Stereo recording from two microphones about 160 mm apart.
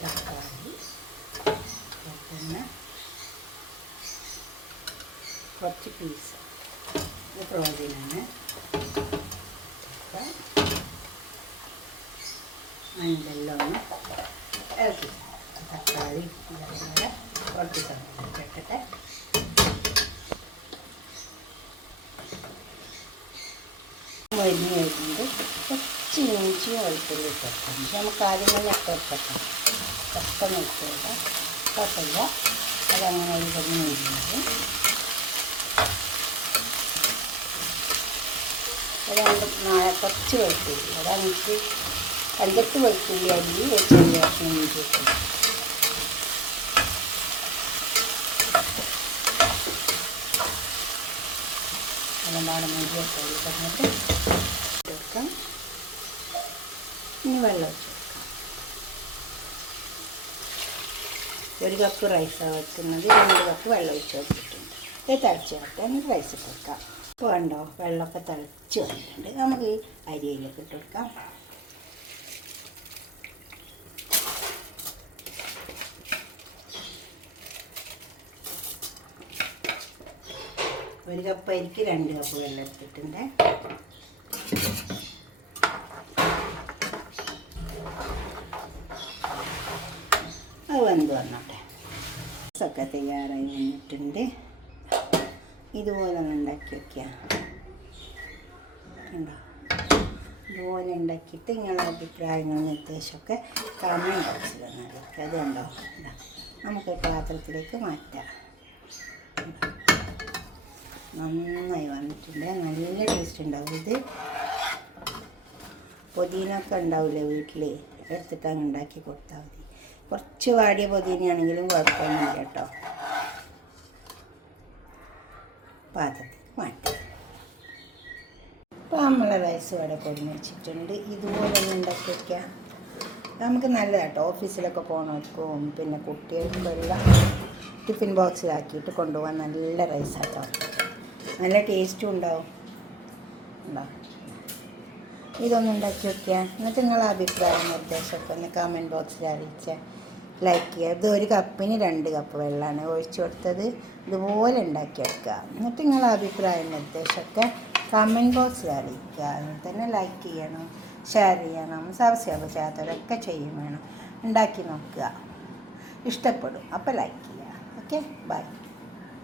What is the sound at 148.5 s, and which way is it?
A woman's voice, 40° right (ahead or behind).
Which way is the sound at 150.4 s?
25° right (ahead or behind).